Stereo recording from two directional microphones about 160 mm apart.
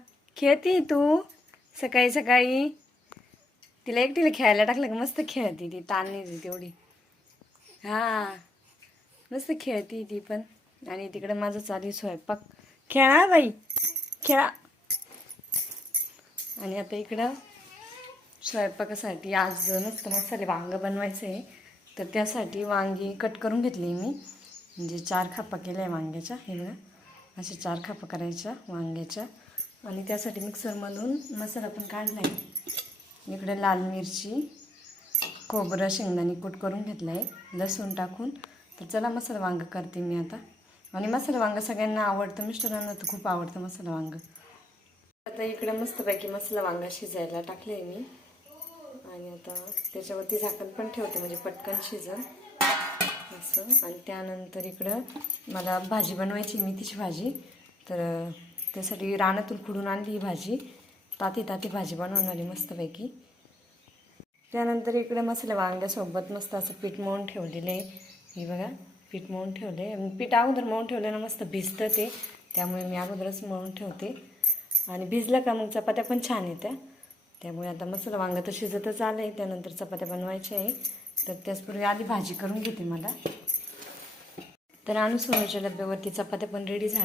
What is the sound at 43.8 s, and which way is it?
A woman's voice, 5° right (ahead or behind).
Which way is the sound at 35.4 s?
Centre (ahead or behind).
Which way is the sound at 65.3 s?
25° right (ahead or behind).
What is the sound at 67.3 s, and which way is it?
A woman's voice, centre (ahead or behind).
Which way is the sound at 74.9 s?
10° right (ahead or behind).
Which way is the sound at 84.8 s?
5° right (ahead or behind).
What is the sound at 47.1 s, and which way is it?
A woman's voice, 5° left (ahead or behind).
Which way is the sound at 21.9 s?
5° right (ahead or behind).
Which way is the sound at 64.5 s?
15° right (ahead or behind).